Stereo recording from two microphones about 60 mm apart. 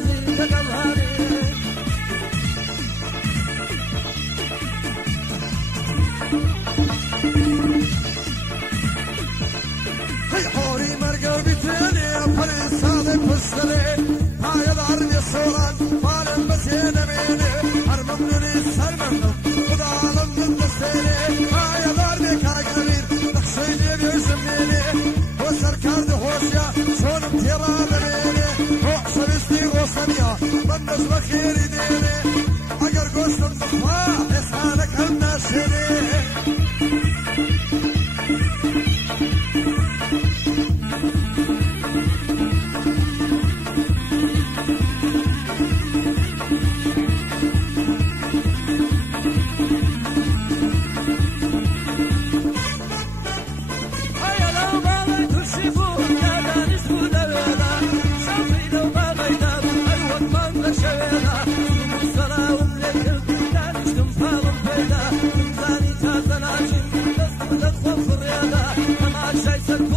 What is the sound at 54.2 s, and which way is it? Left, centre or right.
Music, left.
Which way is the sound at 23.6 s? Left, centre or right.
Left.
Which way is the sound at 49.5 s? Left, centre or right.
Left.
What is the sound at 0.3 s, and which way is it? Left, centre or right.
Music, left.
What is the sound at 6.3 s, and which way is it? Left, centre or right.
Music, left.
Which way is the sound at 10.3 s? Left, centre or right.
Left.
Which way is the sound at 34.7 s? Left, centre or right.
Left.